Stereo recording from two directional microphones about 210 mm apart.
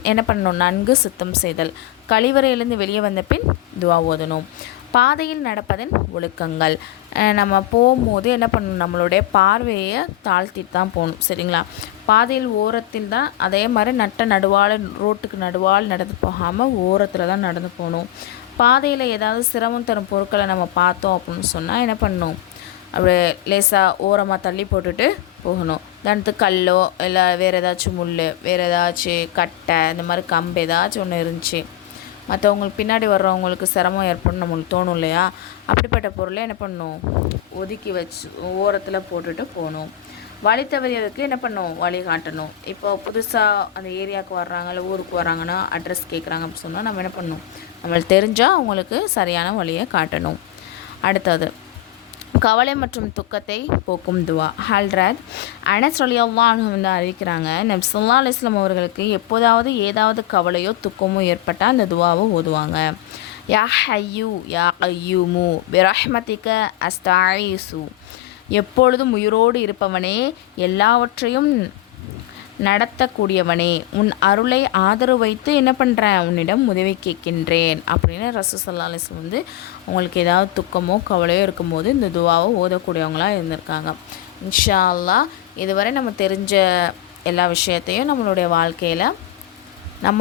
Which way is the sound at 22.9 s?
50° left (ahead or behind).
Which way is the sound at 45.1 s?
50° left (ahead or behind).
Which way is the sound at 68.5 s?
55° left (ahead or behind).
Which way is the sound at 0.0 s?
50° left (ahead or behind).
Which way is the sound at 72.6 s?
55° left (ahead or behind).